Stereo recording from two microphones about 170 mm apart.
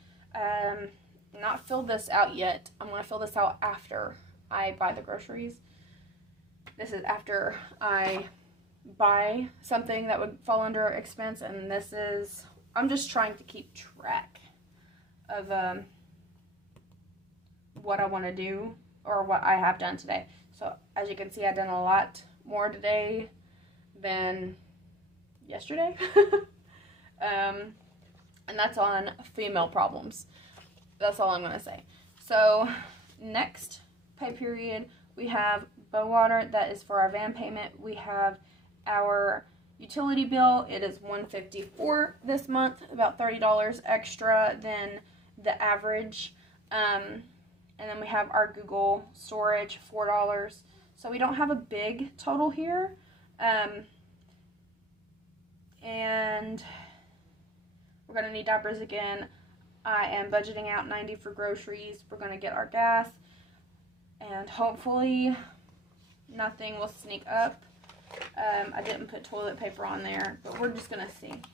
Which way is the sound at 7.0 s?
35° right (ahead or behind).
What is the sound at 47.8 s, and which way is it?
Speech, 35° right (ahead or behind).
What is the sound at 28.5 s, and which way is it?
A child's voice, 35° right (ahead or behind).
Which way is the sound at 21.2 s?
30° right (ahead or behind).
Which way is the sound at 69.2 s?
30° right (ahead or behind).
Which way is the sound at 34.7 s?
30° right (ahead or behind).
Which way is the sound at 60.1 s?
30° right (ahead or behind).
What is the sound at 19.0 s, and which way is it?
Speech, 30° right (ahead or behind).